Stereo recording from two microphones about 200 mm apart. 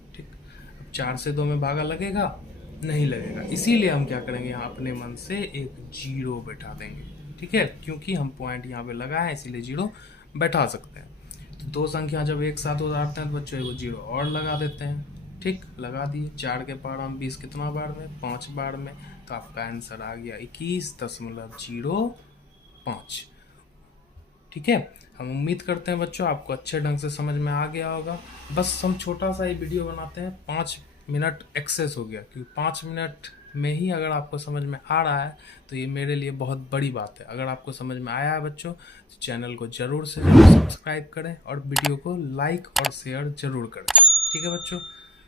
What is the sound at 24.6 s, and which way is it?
Speech, 55° left (ahead or behind).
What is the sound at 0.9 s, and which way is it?
Speech, 55° left (ahead or behind).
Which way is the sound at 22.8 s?
60° left (ahead or behind).